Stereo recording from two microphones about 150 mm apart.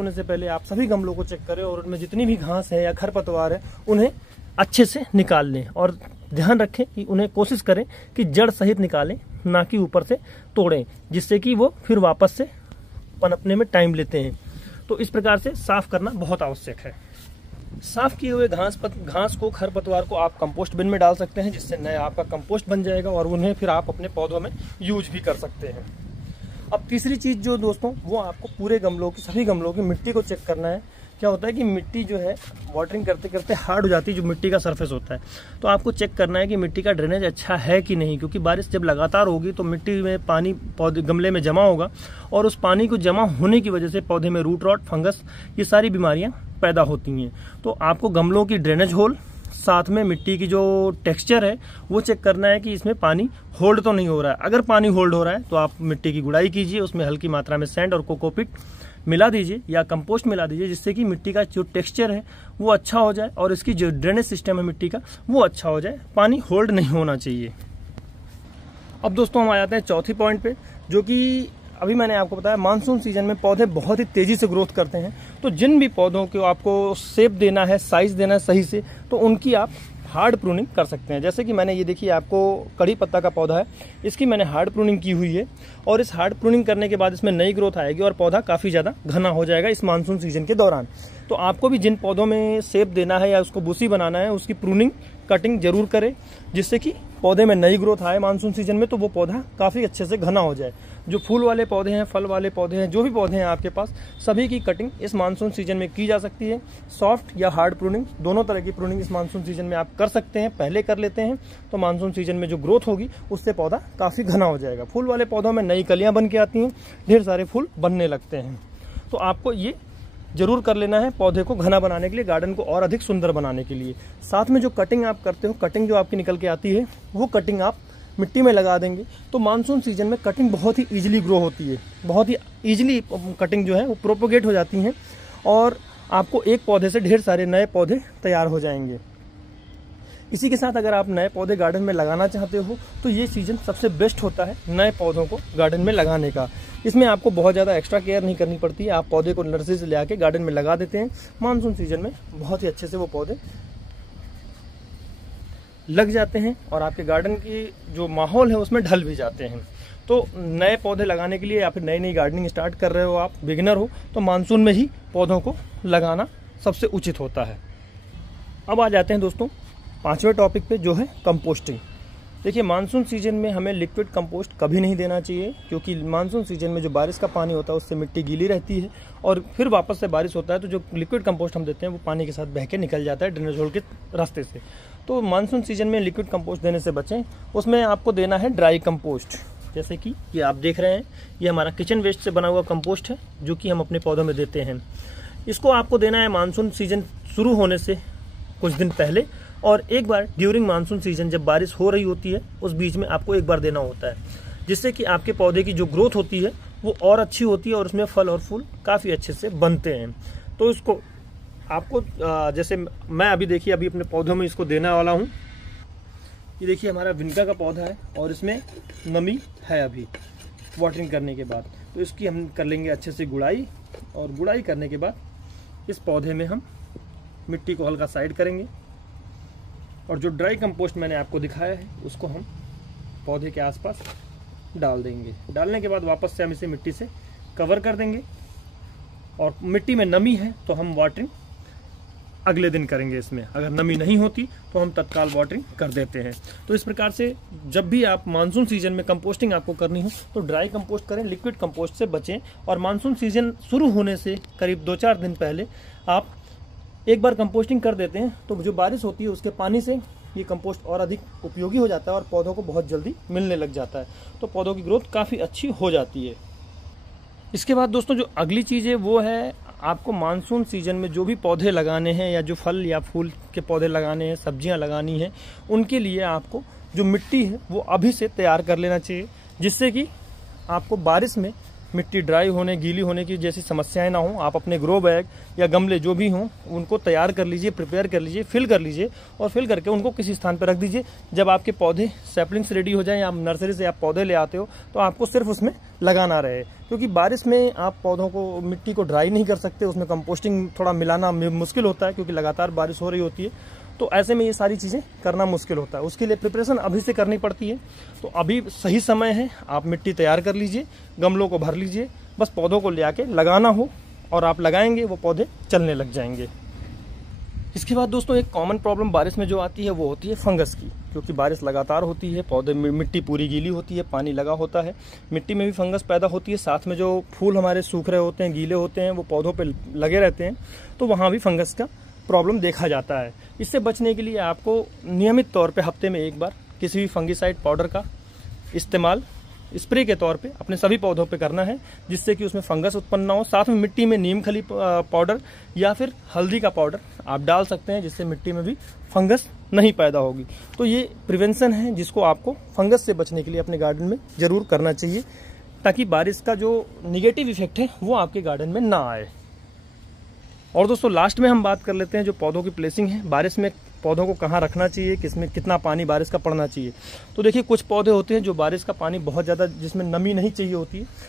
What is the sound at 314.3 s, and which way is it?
Speech, 5° right (ahead or behind).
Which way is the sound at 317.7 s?
5° left (ahead or behind).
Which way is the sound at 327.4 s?
15° right (ahead or behind).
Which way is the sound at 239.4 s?
90° right.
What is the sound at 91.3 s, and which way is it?
Speech, 10° right (ahead or behind).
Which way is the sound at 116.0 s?
10° right (ahead or behind).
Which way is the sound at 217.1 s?
90° right.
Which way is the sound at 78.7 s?
15° right (ahead or behind).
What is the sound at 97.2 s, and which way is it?
Speech, 15° right (ahead or behind).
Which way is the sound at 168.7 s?
10° right (ahead or behind).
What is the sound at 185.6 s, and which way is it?
A man's voice, centre (ahead or behind).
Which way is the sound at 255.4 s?
5° right (ahead or behind).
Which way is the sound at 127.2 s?
25° right (ahead or behind).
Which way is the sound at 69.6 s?
10° right (ahead or behind).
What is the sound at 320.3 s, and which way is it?
Speech, 20° right (ahead or behind).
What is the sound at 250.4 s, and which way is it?
Speech, 30° right (ahead or behind).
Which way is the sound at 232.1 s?
90° right.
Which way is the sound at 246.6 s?
90° right.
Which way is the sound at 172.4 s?
5° right (ahead or behind).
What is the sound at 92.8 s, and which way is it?
Speech, 5° right (ahead or behind).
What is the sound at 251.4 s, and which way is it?
Speech, 5° right (ahead or behind).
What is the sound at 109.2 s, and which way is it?
Speech, 10° right (ahead or behind).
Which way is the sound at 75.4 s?
10° right (ahead or behind).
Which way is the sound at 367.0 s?
Centre (ahead or behind).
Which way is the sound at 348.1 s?
15° right (ahead or behind).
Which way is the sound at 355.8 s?
10° right (ahead or behind).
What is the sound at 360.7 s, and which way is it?
Speech, centre (ahead or behind).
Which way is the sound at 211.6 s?
Centre (ahead or behind).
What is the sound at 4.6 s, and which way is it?
Speech, centre (ahead or behind).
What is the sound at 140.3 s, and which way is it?
Speech, 20° right (ahead or behind).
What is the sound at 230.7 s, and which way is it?
Speech, 90° right.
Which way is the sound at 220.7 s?
90° right.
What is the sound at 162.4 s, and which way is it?
Speech, 20° right (ahead or behind).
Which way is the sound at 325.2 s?
5° right (ahead or behind).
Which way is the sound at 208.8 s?
15° right (ahead or behind).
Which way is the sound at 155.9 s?
10° right (ahead or behind).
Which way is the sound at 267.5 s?
Centre (ahead or behind).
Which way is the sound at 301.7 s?
20° right (ahead or behind).